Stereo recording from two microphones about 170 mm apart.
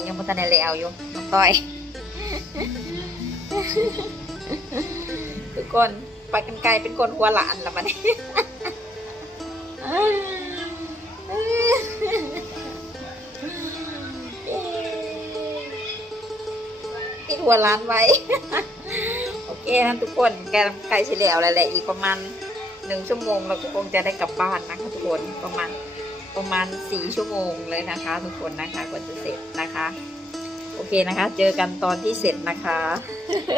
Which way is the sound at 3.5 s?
20° right (ahead or behind).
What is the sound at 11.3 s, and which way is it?
Baby cry, 15° right (ahead or behind).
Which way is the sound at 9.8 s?
10° right (ahead or behind).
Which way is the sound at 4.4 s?
15° right (ahead or behind).